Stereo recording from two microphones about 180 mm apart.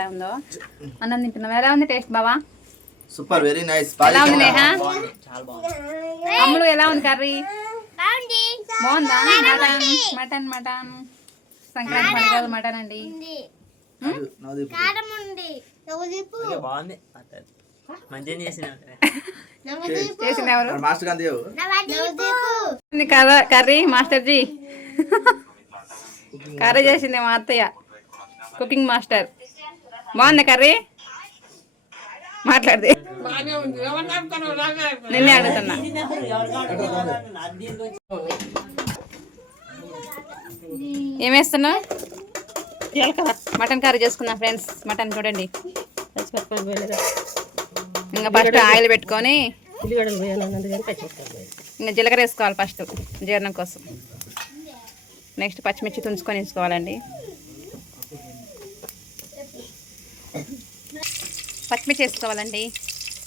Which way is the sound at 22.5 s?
35° right (ahead or behind).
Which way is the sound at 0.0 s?
15° left (ahead or behind).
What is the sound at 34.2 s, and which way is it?
Speech, 5° right (ahead or behind).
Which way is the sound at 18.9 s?
10° right (ahead or behind).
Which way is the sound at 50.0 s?
45° left (ahead or behind).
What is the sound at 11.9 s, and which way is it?
A child's voice, 5° right (ahead or behind).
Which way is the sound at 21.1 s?
10° right (ahead or behind).